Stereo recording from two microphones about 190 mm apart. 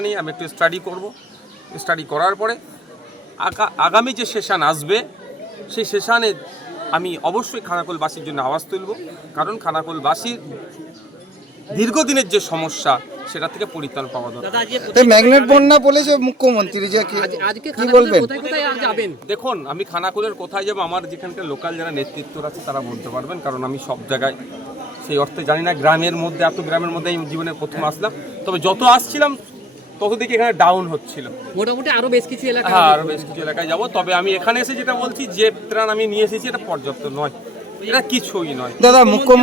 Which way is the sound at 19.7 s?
5° right (ahead or behind).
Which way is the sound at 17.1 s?
55° right (ahead or behind).